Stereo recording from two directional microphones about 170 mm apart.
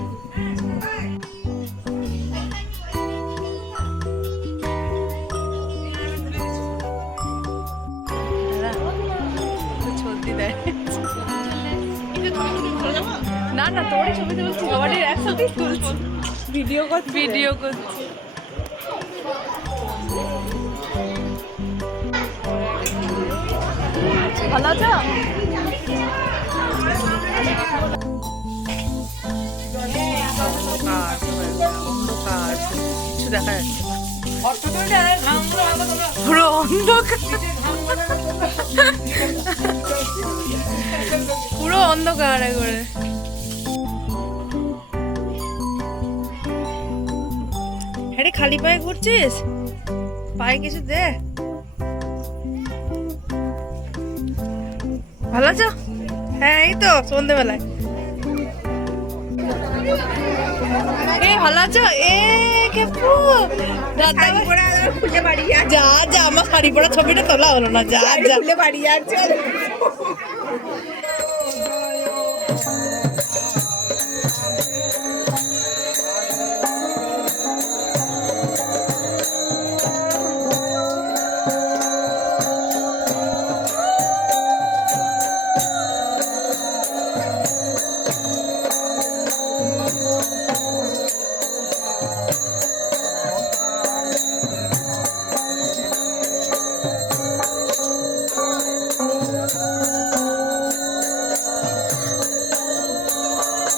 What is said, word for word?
না না তোরই ছবি তুলছি, সবারই একসাথেই তুলছি, ভিডিও করছি ভিডিও করছি ভালো আছো? কিছু দেখা যাচ্ছে পুরো অন্ধকার, পুরো অন্ধকার করে। হ্যাঁ খালি পায়ে ঘুরছিস, পায়ে কিছু দে। ভালো আছো? হ্যাঁ এই তো সন্ধ্যেবেলায়। এ ভালো আছো? এ কেপু দাদা পড়া খুলে বাড়ি যা যা, আমার শাড়ি পরা ছবিটা তোলা হলো না, যা যা খুলে বাড়ি যাচ্ছে।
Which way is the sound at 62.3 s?
50° left (ahead or behind).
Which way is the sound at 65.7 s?
50° left (ahead or behind).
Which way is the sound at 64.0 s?
50° left (ahead or behind).